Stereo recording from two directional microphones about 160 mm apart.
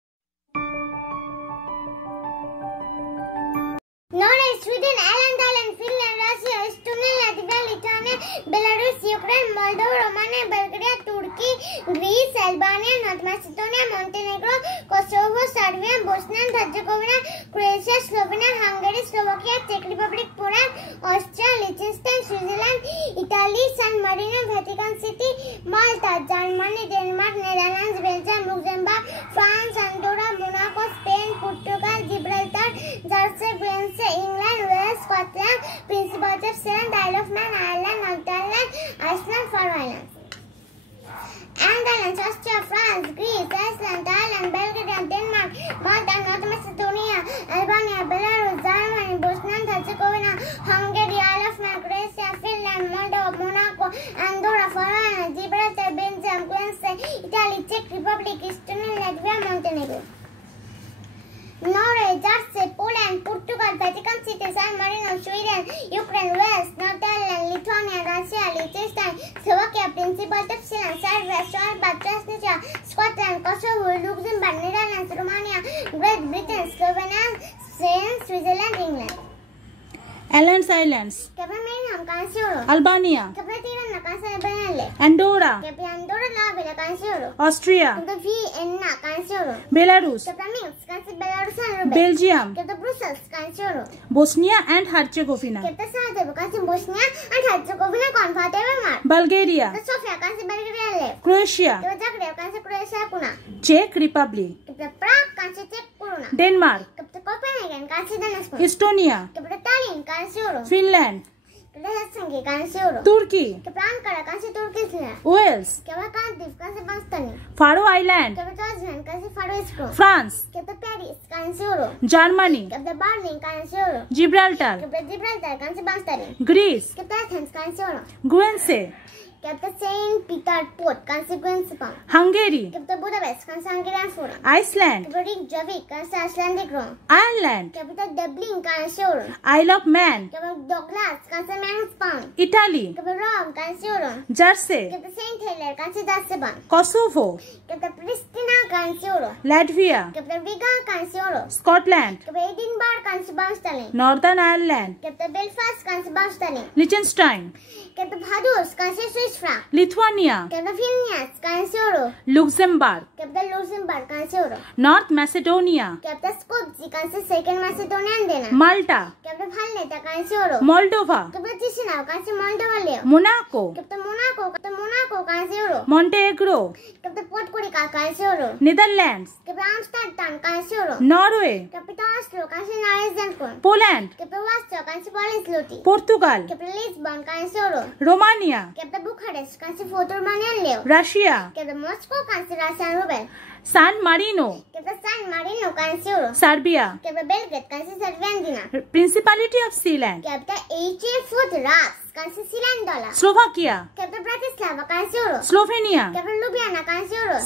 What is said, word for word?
Norway, Sweden, Ireland, Thailand, Finland, Russia, Estonia, Latvia, Lithuania, Belarus, Ukraine, Moldova, Romania, Bulgaria, Turkey, Greece, Albania, North Macedonia, Montenegro, Kosovo, Serbia, Bosnia and Herzegovina, Croatia, Slovenia, Hungary, Slovakia, Czech Republic, Poland, Austria, Liechtenstein, Switzerland, Italy, San Marino, Vatican City, Malta, Germany, Denmark, Netherlands, Belgium, Luxembourg, France, Andorra, Monaco, Spain, Portugal, Gibraltar, Jersey, Guernsey, England, Wales, Scotland, Principality of Salem, Isle of Man, Ireland, Northern Ireland, Iceland, Faroe Islands. And Islands, Austria, France, Greece, Iceland, Thailand, Bulgaria, Denmark, Malta, North Macedonia, Albania, Belarus, Germany, Bosnia and Herzegovina, Hungary, Isle of Man, Croatia, Finland, Moldova, Monaco, Andorra, Faroe Islands, Gibraltar, Belgium, Guernsey, Italy, Czech Republic, Estonia, Latvia, Montenegro. Norway, Jersey, Poland, Portugal, Vatican City, San Marino, Sweden, Ukraine, Wales, Northern Ireland, Lithuania, Russia, Liechtenstein, Slovakia, Principality of Salem, Serbia, Slovenia, Transnistria, Scotland, Kosovo, Luxembourg, Netherlands, Romania, Great Britain, Slovenia, Spain, Switzerland, England. Alliance Islands. Albania. Andorra. Austria. Belarus. Belgium. Bosnia and Herzegovina. Bulgaria. Croatia. Czech Republic. Denmark. Estonia. Finland. Turkey. Wales. Faroe Island. France. Germany. Gibraltar. Greece. Guernsey. Saint Peter Port, consequence Hungary, Budapest, Hungarian Iceland, Reykjavik, Icelandic Rome, Ireland, Dublin, Isle of Man, Douglas, Italy, Rome, Jersey, Saint Helier, Kosovo, Pristina, Latvia, Riga, Scotland, Edinburgh, Northern Ireland, Belfast, Liechtenstein, Lithuania, Luxembourg, North Macedonia, Malta, Moldova, Monaco, Montenegro, Netherlands, Norway, Poland, Portugal, Romania, Russia, San Marino, Serbia, Principality of Sealand, Slovakia, Slovenia,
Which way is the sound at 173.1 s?
10° right (ahead or behind).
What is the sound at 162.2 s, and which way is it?
Speech, 5° right (ahead or behind).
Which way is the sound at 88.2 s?
10° left (ahead or behind).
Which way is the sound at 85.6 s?
10° left (ahead or behind).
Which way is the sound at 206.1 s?
10° left (ahead or behind).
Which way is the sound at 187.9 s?
15° right (ahead or behind).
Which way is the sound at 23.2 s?
40° left (ahead or behind).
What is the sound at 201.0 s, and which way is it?
A child's voice, 5° left (ahead or behind).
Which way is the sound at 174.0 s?
10° left (ahead or behind).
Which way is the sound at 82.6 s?
30° right (ahead or behind).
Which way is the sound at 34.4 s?
15° left (ahead or behind).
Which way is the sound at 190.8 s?
15° right (ahead or behind).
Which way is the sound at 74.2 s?
20° left (ahead or behind).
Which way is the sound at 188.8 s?
5° left (ahead or behind).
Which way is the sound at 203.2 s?
5° right (ahead or behind).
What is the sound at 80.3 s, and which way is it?
Speech, 30° right (ahead or behind).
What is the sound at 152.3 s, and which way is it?
A child's voice, 10° left (ahead or behind).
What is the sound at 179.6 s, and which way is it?
A child's voice, 5° left (ahead or behind).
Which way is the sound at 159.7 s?
Centre (ahead or behind).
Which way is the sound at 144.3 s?
15° right (ahead or behind).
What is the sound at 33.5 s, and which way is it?
Child singing, 15° left (ahead or behind).